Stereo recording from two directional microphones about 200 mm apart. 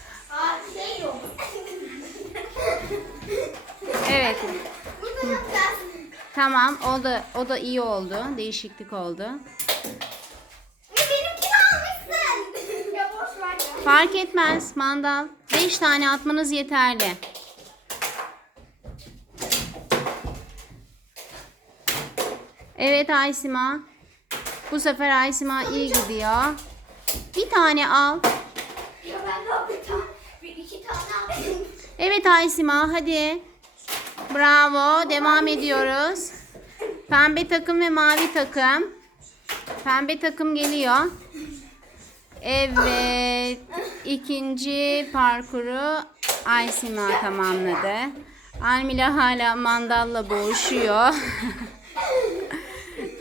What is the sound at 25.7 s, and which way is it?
A child's voice, 20° left (ahead or behind).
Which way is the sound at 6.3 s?
5° left (ahead or behind).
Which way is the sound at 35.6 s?
Centre (ahead or behind).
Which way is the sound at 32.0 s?
5° right (ahead or behind).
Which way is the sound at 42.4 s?
Centre (ahead or behind).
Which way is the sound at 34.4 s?
Centre (ahead or behind).